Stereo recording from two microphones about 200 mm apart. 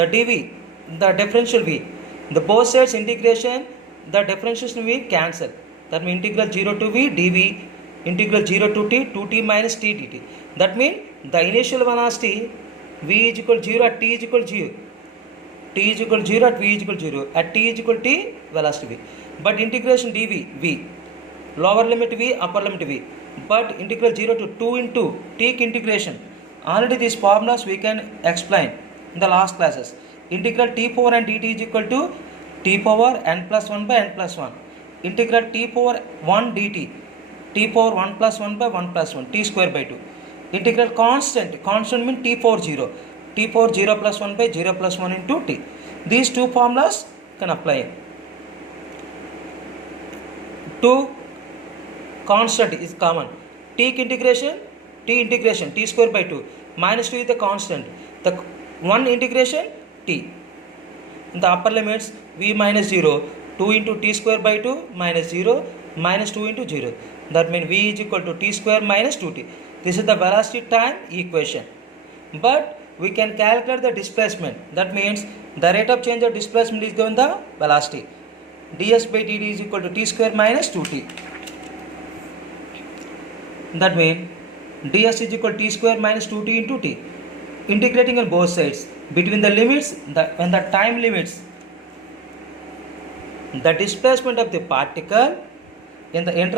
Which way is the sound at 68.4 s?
20° right (ahead or behind).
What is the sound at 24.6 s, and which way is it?
A man's voice, 20° right (ahead or behind).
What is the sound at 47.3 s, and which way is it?
A man's voice, 25° right (ahead or behind).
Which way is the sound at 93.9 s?
15° right (ahead or behind).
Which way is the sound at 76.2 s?
20° right (ahead or behind).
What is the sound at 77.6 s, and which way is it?
Speech, 20° right (ahead or behind).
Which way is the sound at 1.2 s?
20° right (ahead or behind).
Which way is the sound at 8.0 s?
20° right (ahead or behind).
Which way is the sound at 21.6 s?
20° right (ahead or behind).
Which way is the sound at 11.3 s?
20° right (ahead or behind).